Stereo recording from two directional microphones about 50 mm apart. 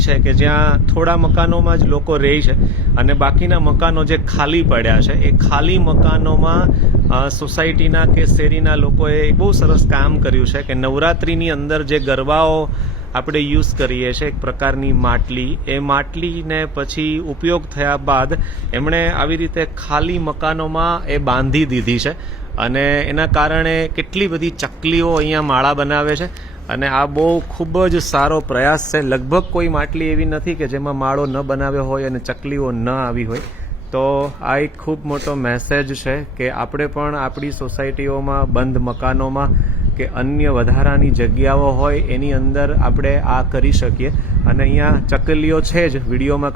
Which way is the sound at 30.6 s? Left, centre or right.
Right.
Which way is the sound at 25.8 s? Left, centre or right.
Right.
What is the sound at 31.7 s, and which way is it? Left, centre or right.
Speech, right.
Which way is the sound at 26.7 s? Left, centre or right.
Centre.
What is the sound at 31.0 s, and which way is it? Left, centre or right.
Speech, centre.